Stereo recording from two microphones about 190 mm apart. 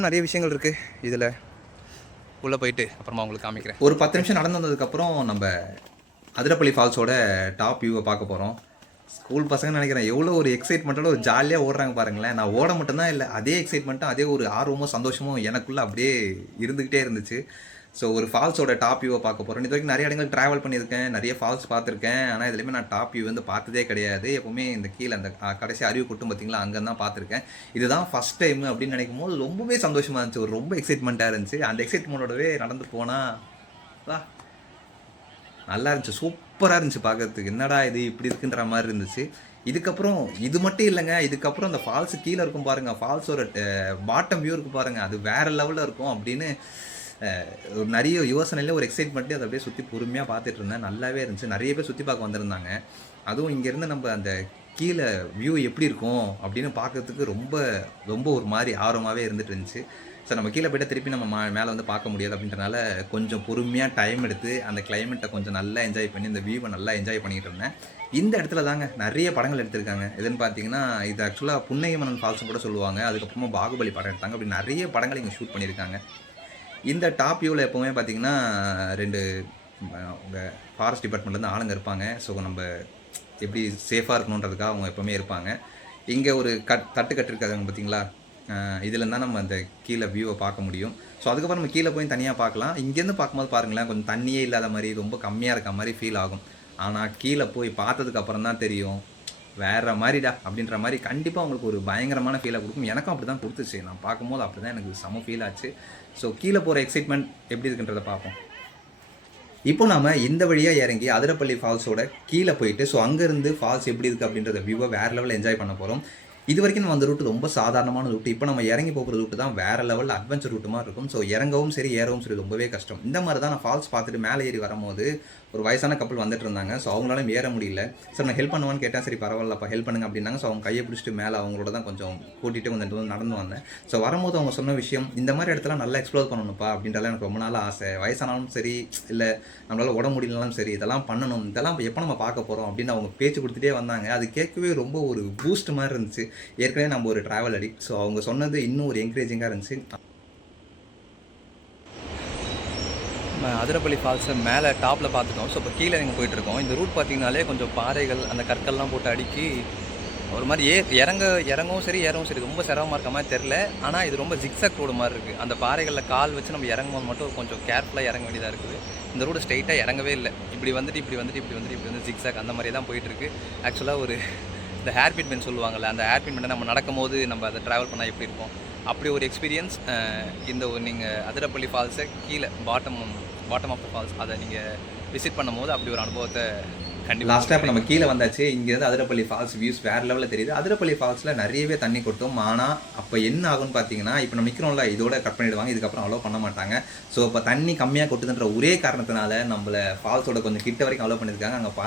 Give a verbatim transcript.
நிறைய விஷயங்கள் இருக்குது இதில், உள்ளே போயிட்டு அப்புறமா உங்களுக்கு காமிக்கிறேன். ஒரு பத்து நிமிஷம் நடந்து வந்ததுக்கப்புறம் நம்ம அதிரப்பள்ளி ஃபால்ஸோட டாப் வியூவை பார்க்க போகிறோம். ஸ்கூல் பசங்க நினைக்கிறேன் எவ்வளோ ஒரு எக்ஸைட்மெண்ட்டோட ஒரு ஜாலியாக ஓடுறாங்க பாருங்களேன். நான் ஓட மட்டும்தான் இல்லை, அதே எக்ஸைட்மெண்ட்டும் அதே ஒரு ஆர்வமும் சந்தோஷமும் எனக்குள்ளே அப்படியே இருந்துக்கிட்டே இருந்துச்சு. ஸோ ஒரு ஃபால்ஸோட டாப் வியூவை பார்க்க போகிறோம். இது வரைக்கும் நிறைய இடங்கள் ட்ராவல் பண்ணியிருக்கேன், நிறைய ஃபால்ஸ் பார்த்துருக்கேன். ஆனால் இதுலேயுமே நான் டாப் வியூ வந்து பார்த்ததே கிடையாது. எப்போவுமே இந்த கீழே அந்த கடைசி அறிவு கொட்டும் பார்த்தீங்களா, அங்கே தான் பார்த்துருக்கேன். இதுதான் ஃபஸ்ட் டைம் அப்படின்னு நினைக்கும் போது ரொம்பவே சந்தோஷமாக இருந்துச்சு, ஒரு ரொம்ப எக்ஸைட்மெண்ட்டாக இருந்துச்சு. அந்த எக்ஸைட்மெண்ட்டோடவே நடந்து போனால் வா நல்லா இருந்துச்சு, சூப்பராக இருந்துச்சு பார்க்கறதுக்கு. என்னடா இது இப்படி இருக்குன்ற மாதிரி இருந்துச்சு. இதுக்கப்புறம் இது மட்டும் இல்லைங்க, இதுக்கப்புறம் அந்த ஃபால்ஸு கீழே இருக்கும் பாருங்கள், ஃபால்ஸோட பாட்டம் வியூ இருக்குது பாருங்கள், அது வேறு லெவலில் இருக்கும் அப்படின்னு ஒரு நிறைய யோசனையில் ஒரு எக்ஸைட்மெண்ட்டு அதை அப்படியே சுற்றி பொறுமையாக பார்த்துட்டு இருந்தேன். நல்லாவே இருந்துச்சு. நிறைய பேர் சுற்றி பார்க்க வந்திருந்தாங்க. அதுவும் இங்கேருந்து நம்ம அந்த கீழே வியூ எப்படி இருக்கும் அப்படின்னு பார்க்கறதுக்கு ரொம்ப ரொம்ப ஒரு மாதிரி ஆர்வமாகவே இருந்துட்டு இருந்துச்சு. ஸோ நம்ம கீழே போய்ட்டு திருப்பி நம்ம மா மேலே வந்து பார்க்க முடியாது அப்படின்றனால கொஞ்சம் பொறுமையாக டைம் எடுத்து அந்த கிளைமேட்டை கொஞ்சம் நல்லா என்ஜாய் பண்ணி இந்த வியூவை நல்லா என்ஜாய் பண்ணிகிட்டு இருந்தேன். இந்த இடத்துல தாங்க நிறைய படங்கள் எடுத்திருக்காங்க. எதுன்னு பார்த்தீங்கன்னா இது ஆக்சுவலாக புன்னையமனன் ஃபால்ஸும் கூட சொல்லுவாங்க. அதுக்கப்புறமா பாகுபலி படம் எடுத்தாங்க. அப்படி நிறைய படங்கள் இங்கே ஷூட் பண்ணியிருக்காங்க. இந்த டாப் வியூவில் எப்போவுமே பார்த்திங்கன்னா ரெண்டு உங்கள் ஃபாரஸ்ட் டிபார்ட்மெண்ட்லேருந்து ஆளுங்க இருப்பாங்க. ஸோ நம்ம எப்படி சேஃபாக இருக்கணுன்றதுக்காக அவங்க எப்போவுமே இருப்பாங்க. இங்கே ஒரு கட் தட்டு கட்டிருக்காங்க பார்த்திங்களா, இதில் தான் நம்ம அந்த கீழே வியூவை பார்க்க முடியும். ஸோ அதுக்கப்புறம் நம்ம கீழே போய் தனியாக பார்க்கலாம். இங்கேருந்து பார்க்கும்போது பாருங்களேன் கொஞ்சம் தண்ணியே இல்லாத மாதிரி ரொம்ப கம்மியாக இருக்க மாதிரி ஃபீல் ஆகும். ஆனால் கீழே போய் பார்த்ததுக்கப்புறம் தான் தெரியும் வேறு மாதிரிடா அப்படின்ற மாதிரி கண்டிப்பாக உங்களுக்கு ஒரு பயங்கரமான ஃபீலை கொடுக்கும். எனக்கும் அப்படி தான் கொடுத்துச்சு. நான் பார்க்கும்போது அப்படி தான் எனக்கு செம ஃபீல் ஆச்சு. ஸோ கீழே போகிற எக்ஸைட்மெண்ட் எப்படி இருக்குன்றதை பார்ப்போம். இப்போ நாம் இந்த வழியாக இறங்கி அதிரப்பள்ளி ஃபால்ஸோட கீழே போயிட்டு ஸோ அங்கேருந்து ஃபால்ஸ் எப்படி இருக்குது அப்படின்றத வியூவை வேறு லெவலில் என்ஜாய் பண்ண போகிறோம். இது வரைக்கும் நம்ம அந்த ரூட்டு ரொம்ப சாதாரணமான ரூட்டு. இப்போ நம்ம இறங்கி போகிற ரூட்டு தான் வேறு லெவலில் அட்வென்ச்சர் ரூட்டு மாதிரி இருக்கும். ஸோ இறங்கவும் சரி ஏறவும் சரி ரொம்பவே கஷ்டம். இந்த மாதிரி தான் நான் ஃபால்ஸ் பார்த்துட்டு மேலே ஏறி வரும்போது ஒரு வயசான கப்பல் வந்துட்டு இருந்தாங்க. ஸோ அவங்களால ஏற முடியல. ஸோ நான் ஹெல்ப் பண்ணுவான்னு கேட்டால் சரி பரவாயில்லப்பா ஹெல்ப் பண்ணுங்க அப்படின்னாங்க. ஸோ அவங்க கையை பிடிச்சிட்டு மேலே அவங்களோட தான் கொஞ்சம் கூட்டிகிட்டு வந்து நடந்து வந்தேன். ஸோ வரும்போது அவங்க சொன்ன விஷயம் இந்த மாதிரி இடத்துல நல்லா எக்ஸ்ப்ளோர் பண்ணணும்ப்பா அப்படின்றலாம் எனக்கு ரொம்ப நாள் ஆசை. வயசானாலும் சரி இல்லை நம்மளால் உட முடியலனாலும் சரி இதெல்லாம் பண்ணணும், இதெல்லாம் எப்போ நம்ம பார்க்க போகிறோம் அப்படின்னு அவங்க பேச்சு கொடுத்துட்டே வந்தாங்க. அது கேட்கவே ரொம்ப ஒரு பூஸ்ட் மாதிரி இருந்துச்சு. ஏற்கனவே நம்ம ஒரு ட்ராவல் அடி. ஸோ அவங்க சொன்னது இன்னும் ஒரு என்கரேஜிங்காக இருந்துச்சு. அதிரப்பள்ளி ஃபால்ஸை மேலே டாப்பில் பார்த்துட்டோம். ஸோ இப்போ கீழே எங்கே போயிட்டுருக்கோம். இந்த ரூட் பார்த்திங்கனாலே கொஞ்சம் பாறைகள் அந்த கற்கள்லாம் போட்டு அடுக்கி ஒரு மாதிரி ஏ இறங்க இறங்கவும் சரி ஏறவும் சரி ரொம்ப சிரமமாக இருக்க மாதிரி தெரில. ஆனால் இது ரொம்ப ஜிக்ஸாக் ரோடு மாதிரி இருக்குது. அந்த பாறைகளில் கால் வச்சு நம்ம இறங்கும்போது மட்டும் கொஞ்சம் கேர்ஃபுல்லாக இறங்க வேண்டியதாக இருக்குது. இந்த ரோடு ஸ்ட்ரைட்டாக இறங்கவே இல்லை. இப்படி வந்துட்டு இப்படி வந்துட்டு இப்படி வந்துட்டு இப்படி வந்து ஜிக்ஸாக் அந்த மாதிரி தான் போயிட்டுருக்கு. ஆக்சுவலாக ஒரு இந்த ஹேர்பின் பென் சொல்லுவாங்கள்ல, அந்த ஹேர்பின் பெண்ணை நம்ம நடக்கும் போது நம்ம அதை ட்ராவல் பண்ணால் எப்படி இருக்கும் அப்படி ஒரு எக்ஸ்பீரியன்ஸ் இந்த நீங்கள் அதிரப்பள்ளி ஃபால்ஸை கீழே bottom bottom of the falls அதை நீங்கள் விசிட் பண்ணும் போது அப்படி ஒரு அனுபவத்தை கண்டிப்பாக. லாஸ்ட்டாக இப்போ நம்ம கீழே வந்தாச்சு. இங்கேருந்து அதிரப்பள்ளி ஃபால்ஸ் வியூஸ் வேறு லெவலில் தெரியுது. அதிரப்பள்ளி ஃபால்ஸில் நிறையவே தண்ணி கொட்டும். ஆனால் அப்போ என்ன ஆகும்னு பார்த்தீங்கன்னா இப்போ நம்ம நிற்கிறோம்ல இதோட கட் பண்ணிவிடுவாங்க. இதுக்கப்புறம் அலோவ் பண்ண மாட்டாங்க. ஸோ இப்போ தண்ணி கம்மியாக கொட்டுதுன்ற ஒரே காரணத்தினால நம்மளை ஃபால்ஸோட கொஞ்சம் கிட்ட வரைக்கும் அலோவ் பண்ணியிருக்காங்க. அங்கே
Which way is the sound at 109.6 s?
10° left (ahead or behind).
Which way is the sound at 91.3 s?
5° left (ahead or behind).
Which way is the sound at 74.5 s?
10° left (ahead or behind).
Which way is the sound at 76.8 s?
5° left (ahead or behind).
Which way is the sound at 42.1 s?
10° left (ahead or behind).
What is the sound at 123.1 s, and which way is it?
Speech, 10° left (ahead or behind).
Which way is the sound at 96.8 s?
90° left.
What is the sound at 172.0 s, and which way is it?
Speech, 5° left (ahead or behind).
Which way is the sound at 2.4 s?
Centre (ahead or behind).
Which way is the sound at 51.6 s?
5° left (ahead or behind).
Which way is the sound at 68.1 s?
5° left (ahead or behind).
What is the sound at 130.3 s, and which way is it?
Speech, 10° left (ahead or behind).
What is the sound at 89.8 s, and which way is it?
Speech, 10° left (ahead or behind).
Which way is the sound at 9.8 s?
10° left (ahead or behind).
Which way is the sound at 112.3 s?
10° left (ahead or behind).